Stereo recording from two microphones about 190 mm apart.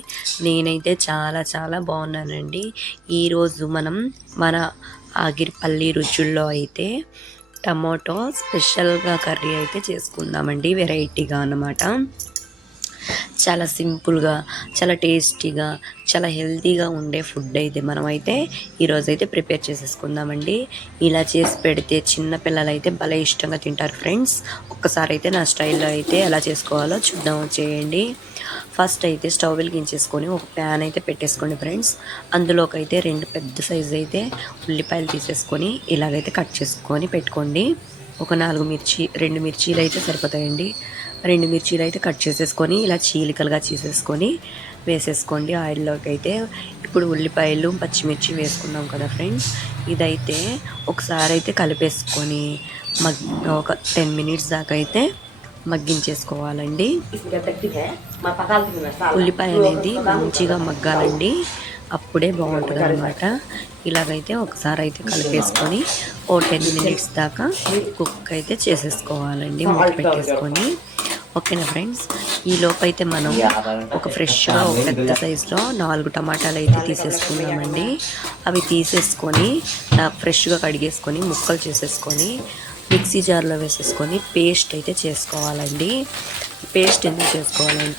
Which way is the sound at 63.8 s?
5° left (ahead or behind).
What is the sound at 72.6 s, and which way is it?
Speech, 5° left (ahead or behind).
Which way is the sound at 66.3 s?
5° left (ahead or behind).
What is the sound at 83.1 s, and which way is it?
Speech, 15° left (ahead or behind).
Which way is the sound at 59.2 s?
5° left (ahead or behind).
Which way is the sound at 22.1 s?
5° left (ahead or behind).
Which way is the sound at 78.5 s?
5° left (ahead or behind).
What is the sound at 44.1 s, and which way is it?
A woman's voice, 5° left (ahead or behind).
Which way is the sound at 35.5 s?
5° left (ahead or behind).